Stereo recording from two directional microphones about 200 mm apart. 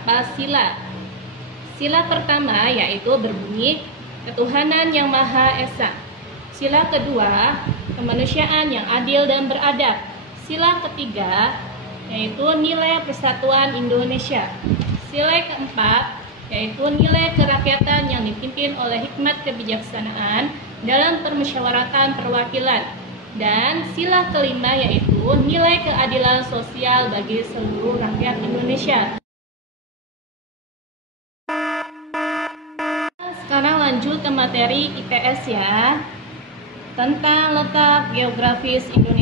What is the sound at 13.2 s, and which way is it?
A woman's voice, 30° right (ahead or behind).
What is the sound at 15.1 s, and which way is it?
A woman's voice, 35° right (ahead or behind).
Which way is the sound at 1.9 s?
40° right (ahead or behind).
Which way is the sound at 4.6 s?
40° right (ahead or behind).